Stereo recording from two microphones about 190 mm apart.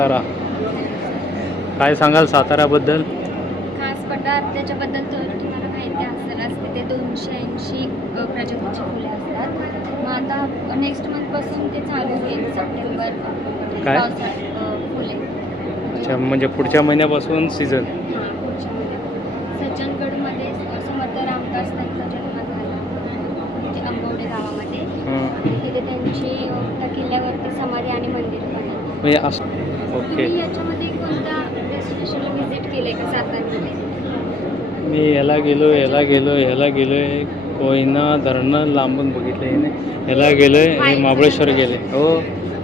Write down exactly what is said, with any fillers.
काय सांगाल साताऱ्याबद्दल? खास पठार त्याच्याबद्दल तुम्हाला माहिती असेलच, तिथे दोनशे ऐंशी प्रजातीची फुले असतात. मग आता नेक्स्ट मंथपासून ते चालू होईल, सप्टेंबर काय फुले. अच्छा, म्हणजे पुढच्या महिन्यापासून सीझन. हां, पुढच्या महिन्यापासून. सज्जनगडमध्ये समर्थ रामदास त्यांचा जन्म झाला, म्हणजे अंबवडे गावामध्ये. तिथे त्यांची त्या किल्ल्यावरती समाधी आणि मंदिर पण आहे. असं ओके. याच्यामध्ये कोणत्या डेस्टिनेशनला व्हिजिट केलंय का साताऱ्यामध्ये? मी याला गेलो याला गेलो ह्याला गेलो आहे, कोयना धरणं लांबून बघितलं आहे, ह्याला गेलो आहे, महाबळेश्वर गेले. हो.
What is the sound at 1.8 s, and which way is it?
Speech, 10° left (ahead or behind).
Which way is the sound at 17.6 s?
20° left (ahead or behind).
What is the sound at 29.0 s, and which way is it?
A man's voice, 30° left (ahead or behind).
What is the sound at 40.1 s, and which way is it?
A man's voice, 40° left (ahead or behind).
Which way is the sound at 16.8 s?
25° left (ahead or behind).